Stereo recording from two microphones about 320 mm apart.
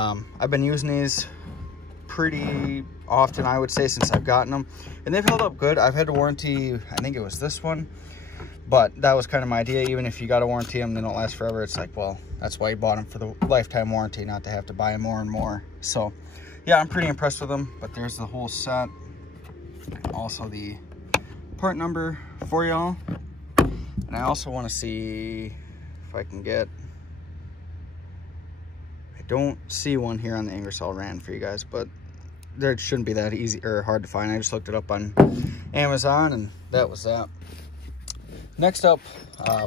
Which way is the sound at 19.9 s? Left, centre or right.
Centre.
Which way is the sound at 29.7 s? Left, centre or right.
Centre.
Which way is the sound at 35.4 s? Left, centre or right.
Centre.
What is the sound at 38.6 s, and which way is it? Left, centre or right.
Speech, centre.